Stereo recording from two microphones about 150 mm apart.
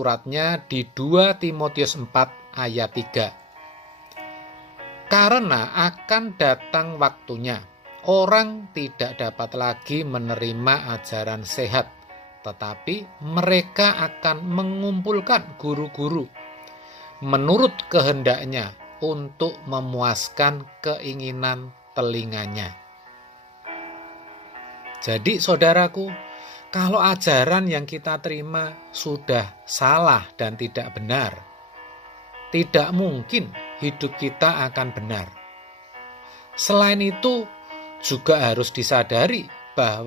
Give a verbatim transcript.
suratnya di dua Timotius empat ayat tiga. Karena akan datang waktunya, orang tidak dapat lagi menerima ajaran sehat, tetapi mereka akan mengumpulkan guru-guru menurut kehendaknya untuk memuaskan keinginan telinganya. Jadi saudaraku, kalau ajaran yang kita terima sudah salah dan tidak benar, tidak mungkin hidup kita akan benar. Selain itu, juga harus disadari bahwa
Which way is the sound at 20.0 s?
55° right (ahead or behind).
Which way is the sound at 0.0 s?
50° right (ahead or behind).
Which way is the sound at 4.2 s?
45° right (ahead or behind).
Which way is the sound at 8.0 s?
50° right (ahead or behind).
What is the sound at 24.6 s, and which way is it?
Speech, 45° right (ahead or behind).